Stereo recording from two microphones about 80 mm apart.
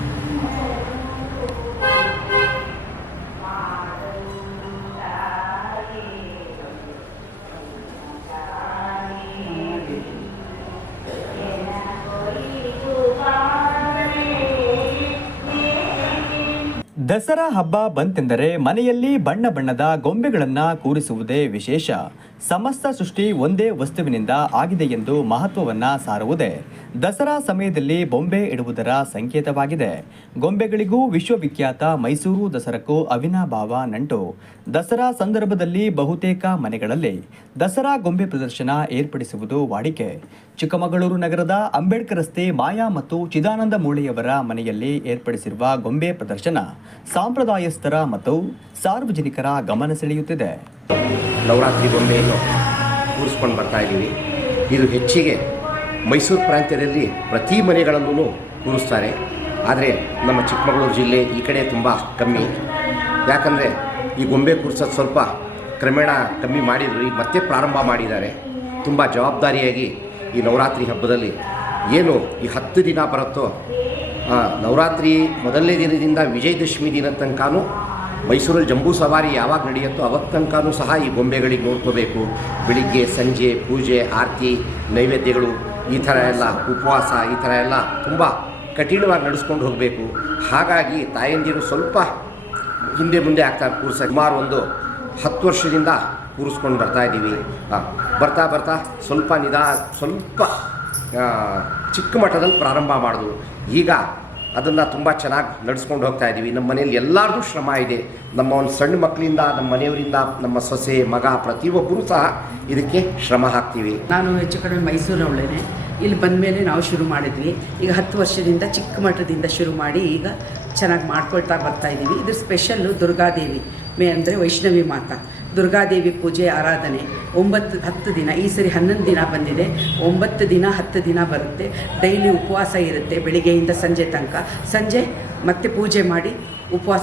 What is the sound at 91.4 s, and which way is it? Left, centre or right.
A man's voice, centre.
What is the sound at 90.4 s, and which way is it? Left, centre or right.
A man's voice, centre.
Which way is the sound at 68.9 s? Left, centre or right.
Centre.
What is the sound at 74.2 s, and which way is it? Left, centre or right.
A man's voice, left.